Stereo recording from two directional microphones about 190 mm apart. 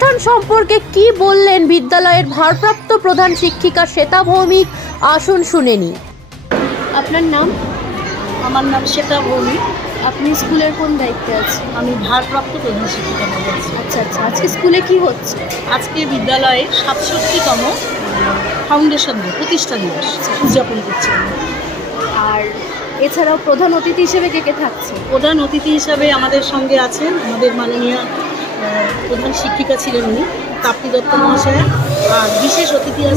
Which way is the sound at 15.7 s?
Centre (ahead or behind).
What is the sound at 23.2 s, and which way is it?
A woman's voice, 35° left (ahead or behind).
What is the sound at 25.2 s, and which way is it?
Speech, centre (ahead or behind).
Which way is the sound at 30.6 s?
5° right (ahead or behind).